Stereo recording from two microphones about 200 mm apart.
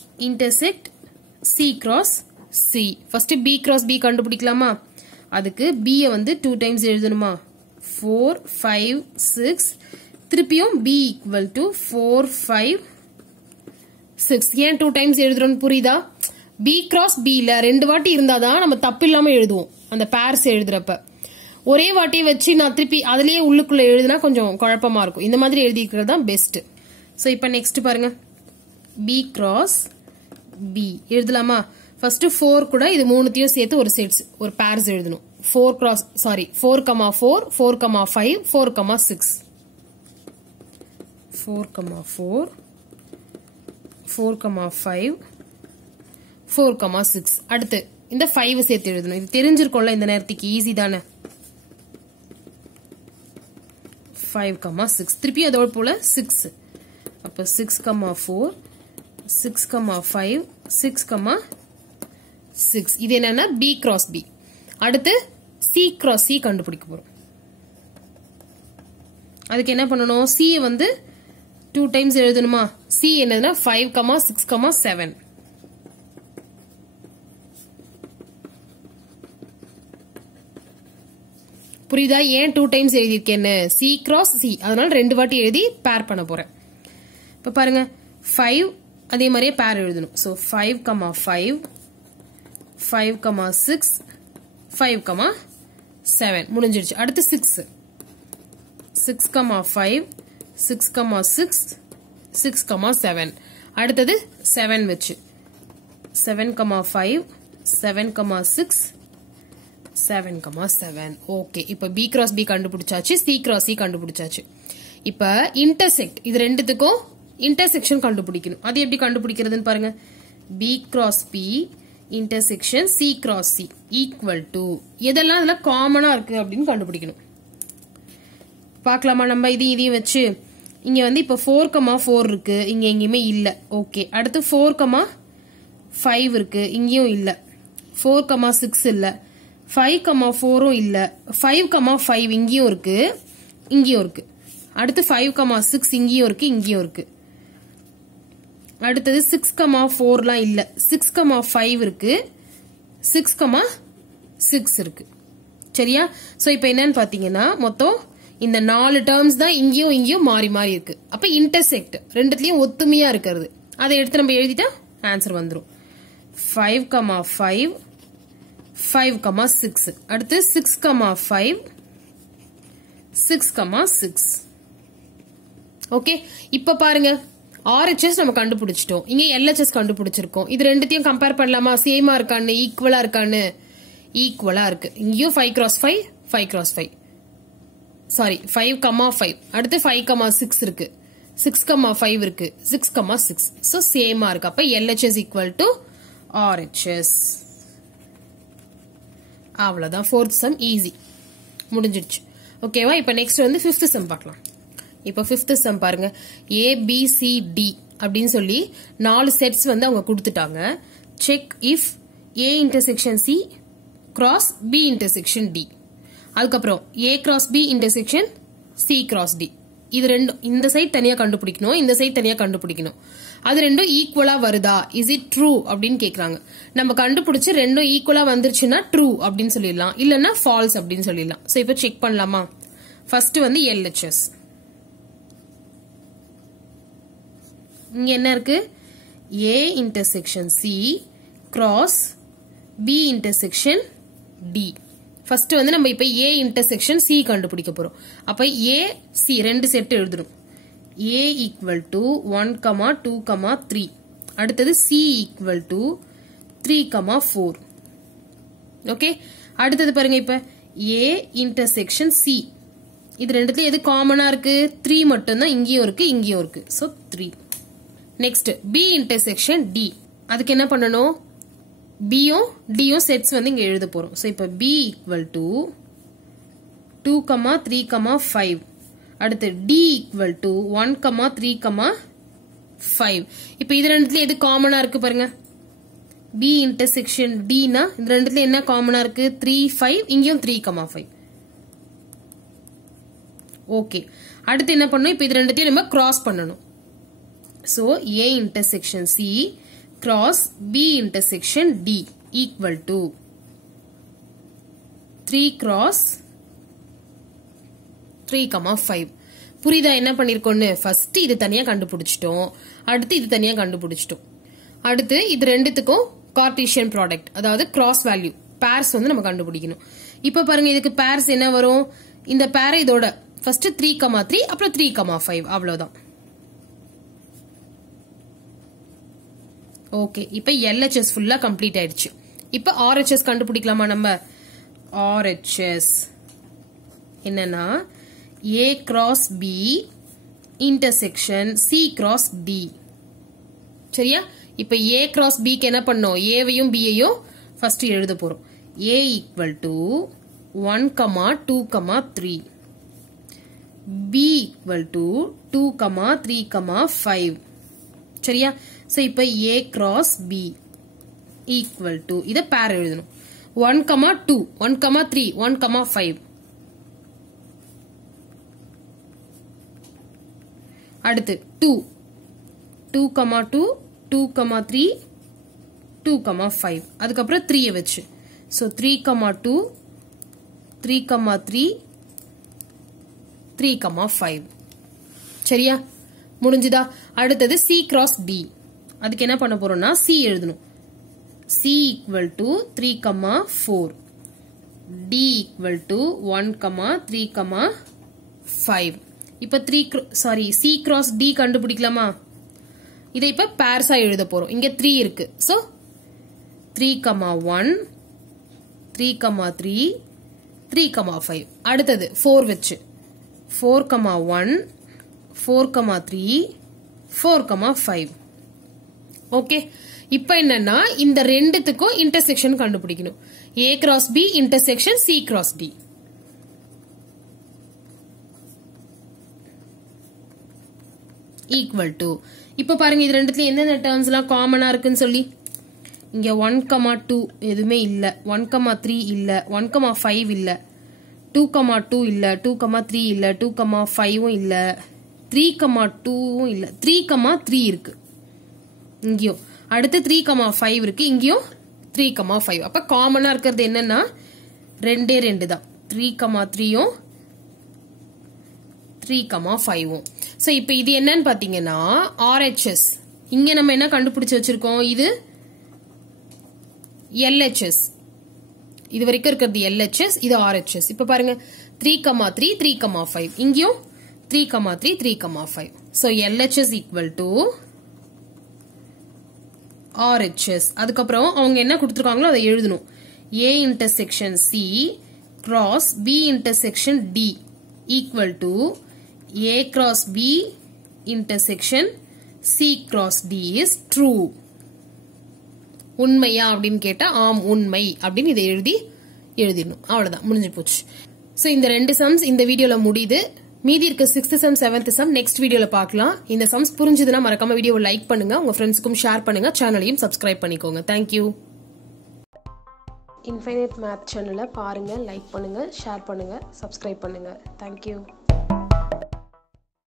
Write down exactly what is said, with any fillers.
intersect C cross C. First B cross B கண்டுபிடிக்கலாமா? அதுக்கு B வந்து two times எழுதணுமா? four, five, six. திருப்பியும் B equal to four, five, six. ஏன் two times எழுதுறோம்னு புரியுதா? B cross B ல ரெண்டு வாட்டி இருந்தாதான் நம்ம தப்பு இல்லாம எழுதுவோம். அந்த pairs எழுதுறப்ப ஒரே வாட்டி வச்சு நான் திருப்பி அதுலயே உள்ளுக்குள்ள எழுதுனா கொஞ்சம் குழப்பமா இருக்கும். இந்த மாதிரி எழுதிக்கிறது தான் பெஸ்ட். சோ இப்போ நெக்ஸ்ட் பாருங்க. B cross B எழுதலாமா? ஃபர்ஸ்ட் four கூட இது மூணுத்தையும் சேர்த்து ஒரு செட்ஸ் ஒரு pairs எழுதணும். four cross sorry four, four, four, five, four, six. four, four, four, five, four, six. அடுத்து இந்த five சேர்த்து எழுதணும். இது தெரிஞ்சிருக்கும்ல இந்த நேரத்துக்கு ஈஸி தானே. five, six. திருப்பி அதோட போல six. அப்ப six, four, six, five, six, six. இது என்னன்னா B cross B. அடுத்து C cross C கண்டுபிடிக்க போறோம். அதுக்கு என்ன பண்ணணும்? C வந்து two times எழுதணுமா? C என்னதுன்னா five, six, seven. புரியுதா? ஏன் two times எழுதிருக்கேன்னு? C cross C. அதனால ரெண்டு வாட்டி எழுதி பேர் பண்ண போறேன். இப்ப பாருங்க five அதே மாதிரியே பேர் எழுதணும். So five, five, five, six, five, seven. முடிஞ்சிருச்சு. அடுத்து six. six, five, six, six, six, seven. அடுத்தது seven வச்சு. seven, five, seven, six, seven, seven. Okay. இப்ப B cross B கண்டுபிடிச்சாச்சு. C cross C கண்டுபிடிச்சாச்சு. இப்ப intersect இது ரெண்டுத்துக்கும் intersection கண்டுபிடிக்கணும். அது எப்படி கண்டுபிடிக்கிறதுன்னு பாருங்க. B cross P intersection C cross C equal to எதெல்லாம் அதுல காமனா இருக்கு அப்படின்னு கண்டுபிடிக்கணும். பார்க்கலாமா? நம்ம இது இதையும் வச்சு இங்க வந்து இப்ப four, four இருக்கு. இங்க எங்கேயுமே இல்ல. ஓகே. அடுத்து four, five இருக்கு. இங்கேயும் இல்ல. four, six இல்ல. five, four இல்ல. five, five இங்கேயும் இருக்கு. இங்கேயும் இருக்கு. அடுத்து five, six இங்கேயும் இருக்கு. இங்கேயும் இருக்கு. அடுத்தது six, four லாம் இல்ல. six, five இருக்கு. six, six இருக்கு. சரியா? சோ இப்போ என்னன்னு பாத்தீங்கன்னா மொத்தம் இந்த நாலு டேர்ம்ஸ் தான் இங்கேயும் இங்கேயும் மாறி மாறி இருக்கு. அப்ப இன்டர்செக்ட் ரெண்டுத்துலயும் ஒத்துமையா இருக்கிறது. அதை எடுத்து நம்ம எழுதிட்டா ஆன்சர் வந்துரும். five, five, five, six. அடுத்து six, five, six, six. Okay. இப்ப பாருங்க R H S நம்ம கண்டுபிடிச்சிட்டோம். இங்க L H S கண்டுபிடிச்சிருக்கோம். இது ரெண்டுத்தையும் கம்பேர் பண்ணலாமா? சேமா இருக்கான்னு, ஈக்குவலா இருக்கான்னு? ஈக்குவலா இருக்கு. இங்கேயும் five cross five, five cross five. Sorry five, five. அடுத்து five, six இருக்கு. six, five இருக்கு. six, six. சோ சேமா இருக்கு. அப்ப L H S equal to R H S. அவ்வளவுதான். fourth sum easy. முடிஞ்சிடுச்சு. ஓகேவா? இப்ப நெக்ஸ்ட் வந்து fifth sum பார்க்கலாம். இப்ப fifth sum பாருங்க. A B C D அப்படின்னு சொல்லி நாலு செட்ஸ் வந்து அவங்க கொடுத்துட்டாங்க. Check if A intersection C cross B intersection D. அதுக்கப்புறம் A cross B intersection C cross D. இது ரெண்டும் இந்த சைடு தனியா கண்டுபிடிக்கணும், இந்த சைடு தனியா கண்டுபிடிக்கணும். அது ரெண்டும் ஈக்குவலா வருதா? இஸ் இட் ட்ரூ அப்படின்னு கேக்குறாங்க. நம்ம கண்டுபிடிச்சு ரெண்டும் ஈக்குவலா வந்துருச்சுன்னா ட்ரூ அப்படின்னு சொல்லிடலாம், இல்லன்னா ஃபால்ஸ் அப்படின்னு சொல்லிடலாம். சோ இப்போ செக் பண்ணலாமா? ஃபர்ஸ்ட் வந்து L H S. இங்க என்ன இருக்கு? A intersection C cross B intersection D. First வந்து நம்ம இப்ப A intersection C கண்டுபிடிக்க போறோம். அப்ப A C ரெண்டு செட் எழுதணும். A equal to one, two, three. அடுத்தது C equal to three, four. Okay. அடுத்தது பாருங்க இப்ப A intersection C. இது ரெண்டுத்துல எது காமனா இருக்கு? three மட்டும் தான் இங்கேயும் இருக்கு, இங்கேயும் இருக்கு. So three. Next B intersection D. அதுக்கு என்ன பண்ணணும்? B யும் D யும் செட்ஸ் வந்து இங்க எழுத போறோம். சோ இப்ப B equal to two, three, five. அடுத்து D equal to one, three, five. இப்போ இது ரெண்டுத்துல எது காமனா இருக்கு பாருங்க. B intersection D னா இந்த ரெண்டுத்துல என்ன காமனா இருக்கு? three, five. இங்கேயும் three, five. ஓகே. அடுத்து என்ன பண்ணனும்? இப்போ இது ரெண்டுத்தையும் நம்ம கிராஸ் பண்ணனும். So A intersection C cross B intersection D equal to three cross three, five. புரியுதா என்ன பண்ணிருக்கோம்னு? ஃபர்ஸ்ட் இது தனியா கண்டுபிடிச்சிட்டோம், அடுத்து இது தனியா கண்டுபிடிச்சிட்டோம். அடுத்து இது ரெண்டுத்துக்கும் கார்ட்டீசியன் ப்ராடக்ட், அதாவது கிராஸ் வேல்யூ பேர்ஸ் வந்து நம்ம கண்டுபிடிக்கணும். இப்ப பாருங்க, இதுக்கு பேர்ஸ் என்ன வரும்? இந்த பேர் இதோட ஃபர்ஸ்ட் three, three, அப்புறம் three, five, அவ்வளவுதான். ஓகே, இப்ப L H S ஃபுல்லா கம்ப்ளீட் ஆயிடுச்சு. இப்ப R H S கண்டுபிடிக்கலாமா நம்ம? R H S என்னன்னா A cross B intersection C cross D. சரியா? இப்ப A cross B க்கு என்ன பண்ணோம்? A வையும் B ஐயும் ஃபர்ஸ்ட் எழுத போறோம். A equal to one, two, three. B equal to two, three, five. சரியா? சோ இப்ப A cross B equal to இத பேர் எழுதணும். one, two, one, three, one, five. அடுத்து two, two, two, two, three, two, five. அதுக்கு அப்புறம் three வெச்சு. So three, two, three, three, three, five. சரியா? முடிஞ்சுதா? அடுத்தது C cross D. அதுக்கு என்ன பண்ண போறோம்னா C எழுதணும். C equal to three, four. D equal to one, three, five. இப்ப three sorry C cross D கண்டுபிடிக்கலாமா? இதை இப்ப பேர்ஸா எழுத போறோம். இங்க three இருக்கு. So three, one, three, three, three, five. அடுத்தது four வெச்சு. four, one, four, three, four, five. Okay, இப்ப என்னன்னா இந்த ரெண்டுத்துக்கும் இன்டர்செக்ஷன் கண்டுபிடிக்கணும். A cross B intersection C cross D. equal to இப்ப பாருங்க, இது ரெண்டுத்துல என்னென்ன டர்ம்ஸ் எல்லாம் காமனா இருக்குன்னு சொல்லி. இங்க one, two எதுவுமே இல்ல, one, three இல்ல, one, five இல்ல, two, two இல்ல, two, three இல்ல, two, five இல்ல, three, two இல்ல, three, three இருக்கு இங்கேயும். அடுத்து three, five இருக்கு இங்கேயும் three, five. அப்ப காமனா இருக்கிறது என்னன்னா ரெண்டே ரெண்டு தான், three, three யும் three, five ம். சோ இப்போ இது என்னன்னு பாத்தீங்கன்னா R H S. இங்க நம்ம என்ன கண்டுபிடிச்சு வச்சிருக்கோம்? இது L H S. இது வரைக்கும் இருக்கிறது L H S, இது R H S. இப்ப பாருங்க three, three, three, five. இங்கேயும் three, three, three, five. So L H S equal to R H S. அதுக்கப்புறம் அவங்க என்ன கொடுத்திருக்காங்களோ அதை எழுதணும். A intersection C cross B intersection D equal to A cross B intersection C cross D is true. உண்மையா அப்படின்னு கேட்டா ஆம் உண்மை அப்படின்னு இதை எழுதி எழுதிடணும். அவ்வளவுதான், முடிஞ்சு போச்சு. சோ இந்த ரெண்டு சம்ஸ் இந்த வீடியோல முடியுது. மீதி இருக்க sixth some seventh some next வீடியோல பார்க்கலாம். இந்த சம்ஸ் புரிஞ்சதுன்னா மறக்காம வீடியோவை லைக் பண்ணுங்க, உங்க ஃப்ரெண்ட்ஸ்க்கும் ஷேர் பண்ணுங்க, சேனலையும் சப்ஸ்கிரைப் பண்ணிக்கோங்க. தேங்க்யூ. இன்ஃபைனைட் மேத் சேனலை பாருங்க, லைக் பண்ணுங்க, ஷேர் பண்ணுங்க, சப்ஸ்கிரைப் பண்ணுங்க. தேங்க்யூ.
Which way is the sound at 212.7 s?
50° right (ahead or behind).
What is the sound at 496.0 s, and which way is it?
A woman's voice, 50° right (ahead or behind).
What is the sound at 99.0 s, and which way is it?
A woman's voice, 50° right (ahead or behind).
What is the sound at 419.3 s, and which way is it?
A woman's voice, 50° right (ahead or behind).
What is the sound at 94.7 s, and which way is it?
A woman's voice, 50° right (ahead or behind).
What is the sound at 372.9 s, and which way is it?
Speech, 45° right (ahead or behind).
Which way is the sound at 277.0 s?
55° right (ahead or behind).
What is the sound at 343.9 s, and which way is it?
A woman's voice, 50° right (ahead or behind).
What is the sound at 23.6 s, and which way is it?
A woman's voice, 40° right (ahead or behind).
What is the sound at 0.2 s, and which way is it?
A woman's voice, 50° right (ahead or behind).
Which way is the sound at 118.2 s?
50° right (ahead or behind).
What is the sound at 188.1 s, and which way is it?
Speech, 45° right (ahead or behind).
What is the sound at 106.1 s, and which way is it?
A woman's voice, 50° right (ahead or behind).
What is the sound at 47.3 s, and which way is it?
A woman's voice, 45° right (ahead or behind).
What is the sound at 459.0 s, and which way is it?
A woman's voice, 55° right (ahead or behind).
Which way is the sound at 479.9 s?
55° right (ahead or behind).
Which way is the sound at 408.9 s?
55° right (ahead or behind).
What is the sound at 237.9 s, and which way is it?
A woman's voice, 55° right (ahead or behind).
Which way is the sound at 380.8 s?
50° right (ahead or behind).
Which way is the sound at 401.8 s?
55° right (ahead or behind).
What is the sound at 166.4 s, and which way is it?
Speech, 50° right (ahead or behind).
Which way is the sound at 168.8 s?
50° right (ahead or behind).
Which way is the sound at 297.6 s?
55° right (ahead or behind).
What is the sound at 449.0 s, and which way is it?
A woman's voice, 50° right (ahead or behind).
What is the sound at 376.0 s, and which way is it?
Speech, 50° right (ahead or behind).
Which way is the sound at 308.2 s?
50° right (ahead or behind).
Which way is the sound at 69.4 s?
50° right (ahead or behind).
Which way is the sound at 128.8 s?
45° right (ahead or behind).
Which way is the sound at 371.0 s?
50° right (ahead or behind).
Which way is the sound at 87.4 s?
50° right (ahead or behind).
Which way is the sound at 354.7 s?
50° right (ahead or behind).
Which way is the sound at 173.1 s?
50° right (ahead or behind).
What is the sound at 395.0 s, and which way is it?
A woman's voice, 50° right (ahead or behind).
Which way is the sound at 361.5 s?
50° right (ahead or behind).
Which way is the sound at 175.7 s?
45° right (ahead or behind).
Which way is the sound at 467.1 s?
45° right (ahead or behind).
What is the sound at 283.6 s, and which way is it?
A woman's voice, 55° right (ahead or behind).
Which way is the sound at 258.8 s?
50° right (ahead or behind).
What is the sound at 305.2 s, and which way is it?
A woman's voice, 55° right (ahead or behind).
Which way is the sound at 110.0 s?
55° right (ahead or behind).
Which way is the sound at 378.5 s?
50° right (ahead or behind).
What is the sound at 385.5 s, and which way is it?
A woman's voice, 50° right (ahead or behind).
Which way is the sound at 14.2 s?
45° right (ahead or behind).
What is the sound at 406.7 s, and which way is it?
A woman's voice, 55° right (ahead or behind).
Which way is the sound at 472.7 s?
45° right (ahead or behind).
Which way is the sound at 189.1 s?
45° right (ahead or behind).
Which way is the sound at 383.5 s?
55° right (ahead or behind).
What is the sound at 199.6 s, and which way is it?
A woman's voice, 50° right (ahead or behind).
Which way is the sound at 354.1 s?
50° right (ahead or behind).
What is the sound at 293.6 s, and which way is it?
A woman's voice, 55° right (ahead or behind).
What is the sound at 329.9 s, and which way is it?
Speech, 50° right (ahead or behind).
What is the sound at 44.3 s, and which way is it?
Speech, 50° right (ahead or behind).